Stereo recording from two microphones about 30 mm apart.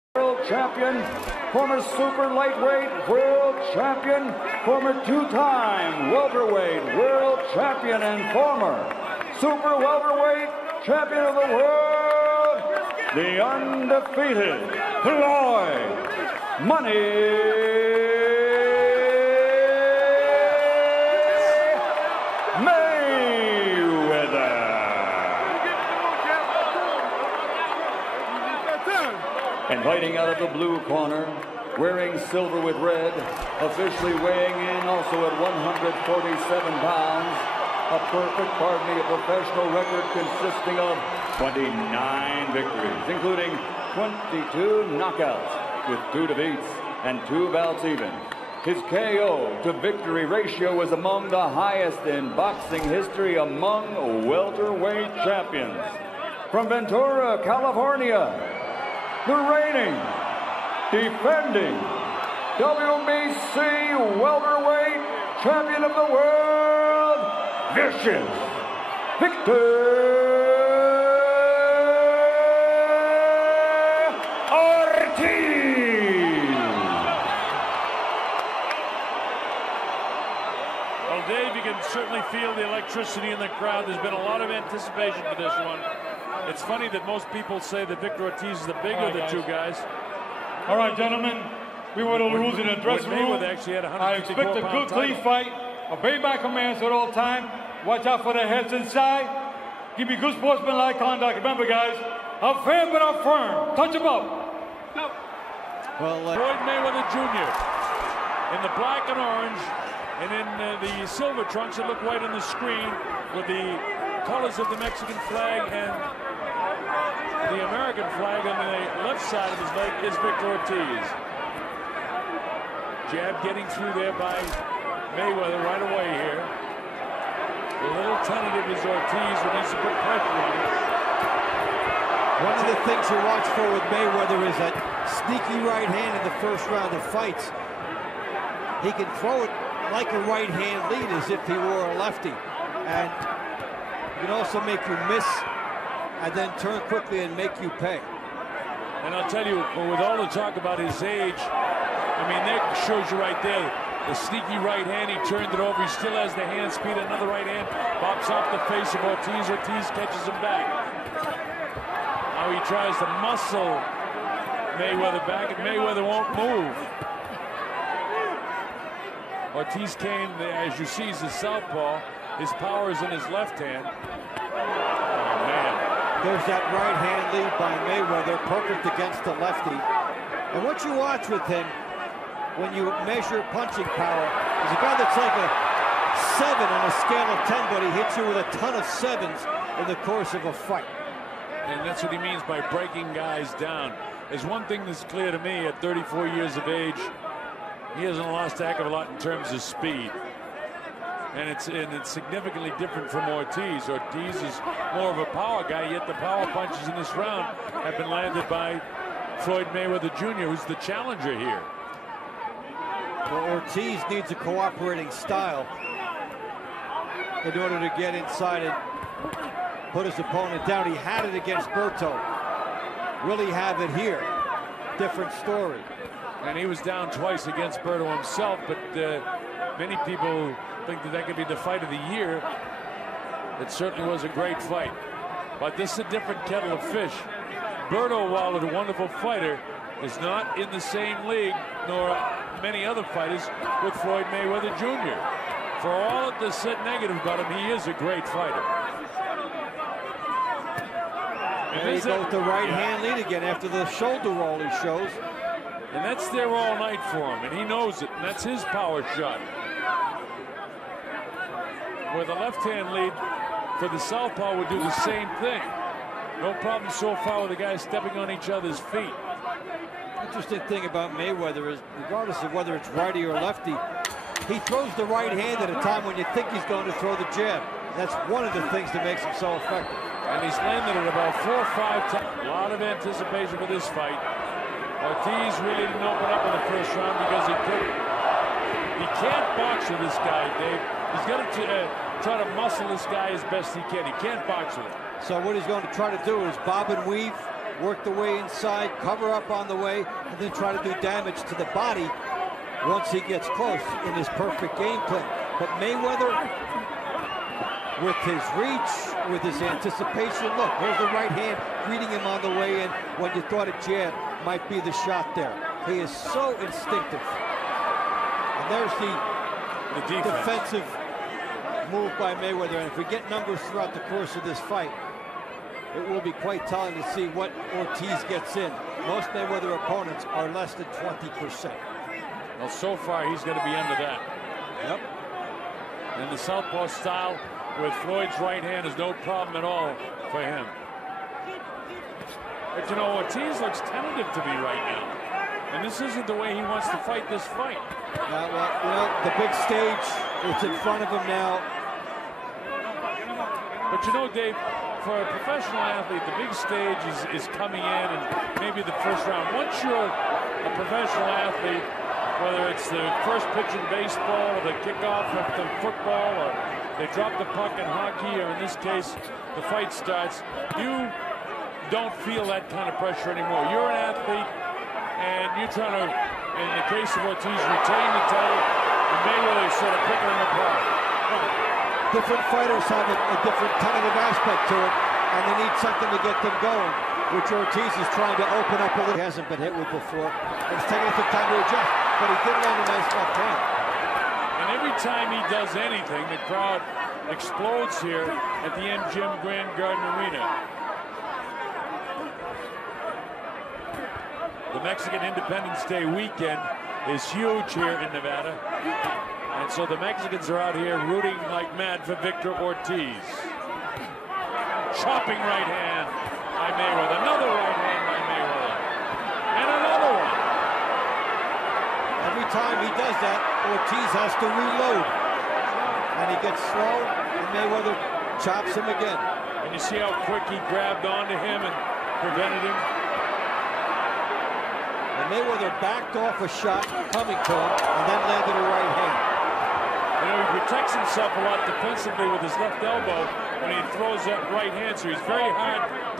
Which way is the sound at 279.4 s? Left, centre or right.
Centre.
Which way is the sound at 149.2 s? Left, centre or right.
Centre.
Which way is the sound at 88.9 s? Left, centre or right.
Centre.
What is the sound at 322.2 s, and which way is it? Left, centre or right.
Speech, centre.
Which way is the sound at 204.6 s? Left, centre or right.
Left.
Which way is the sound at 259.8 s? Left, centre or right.
Left.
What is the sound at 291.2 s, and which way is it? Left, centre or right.
Speech, centre.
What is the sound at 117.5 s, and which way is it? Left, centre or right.
Speech, centre.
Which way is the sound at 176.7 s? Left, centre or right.
Centre.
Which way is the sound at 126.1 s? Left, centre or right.
Centre.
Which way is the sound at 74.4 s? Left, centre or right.
Left.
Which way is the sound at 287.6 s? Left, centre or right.
Left.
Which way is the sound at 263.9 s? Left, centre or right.
Centre.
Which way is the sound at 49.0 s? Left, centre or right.
Left.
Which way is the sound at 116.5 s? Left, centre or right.
Left.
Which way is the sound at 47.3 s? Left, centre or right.
Left.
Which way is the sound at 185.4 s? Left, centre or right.
Left.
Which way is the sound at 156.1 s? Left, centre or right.
Centre.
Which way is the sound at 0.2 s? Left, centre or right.
Left.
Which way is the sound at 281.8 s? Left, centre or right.
Left.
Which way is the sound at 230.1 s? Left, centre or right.
Left.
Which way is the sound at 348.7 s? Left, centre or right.
Left.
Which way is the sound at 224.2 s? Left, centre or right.
Left.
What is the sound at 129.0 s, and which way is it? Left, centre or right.
Speech, centre.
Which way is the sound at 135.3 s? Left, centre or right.
Centre.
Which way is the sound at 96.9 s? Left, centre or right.
Left.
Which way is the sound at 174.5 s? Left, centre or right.
Left.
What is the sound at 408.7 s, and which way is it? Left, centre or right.
Speech, left.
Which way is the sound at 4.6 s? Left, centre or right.
Left.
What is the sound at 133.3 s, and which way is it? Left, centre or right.
Speech, centre.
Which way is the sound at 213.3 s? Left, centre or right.
Left.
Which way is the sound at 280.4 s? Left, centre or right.
Centre.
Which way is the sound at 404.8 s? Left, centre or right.
Centre.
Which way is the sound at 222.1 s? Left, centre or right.
Left.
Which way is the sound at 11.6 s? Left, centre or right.
Left.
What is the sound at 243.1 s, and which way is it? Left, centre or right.
Speech, centre.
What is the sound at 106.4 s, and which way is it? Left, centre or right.
Speech, centre.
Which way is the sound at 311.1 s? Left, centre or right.
Centre.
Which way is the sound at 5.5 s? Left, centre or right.
Left.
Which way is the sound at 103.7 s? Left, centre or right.
Left.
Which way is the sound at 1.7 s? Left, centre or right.
Left.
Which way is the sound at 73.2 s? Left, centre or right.
Centre.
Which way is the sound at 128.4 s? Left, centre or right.
Centre.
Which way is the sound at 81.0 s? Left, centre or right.
Centre.